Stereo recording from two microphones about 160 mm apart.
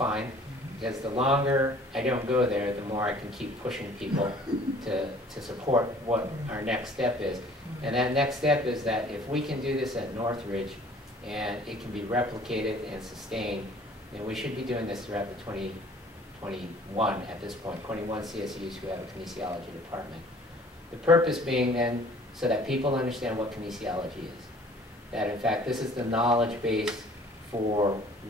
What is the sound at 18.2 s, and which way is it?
A man's voice, centre (ahead or behind).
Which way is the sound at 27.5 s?
20° right (ahead or behind).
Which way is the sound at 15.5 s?
15° right (ahead or behind).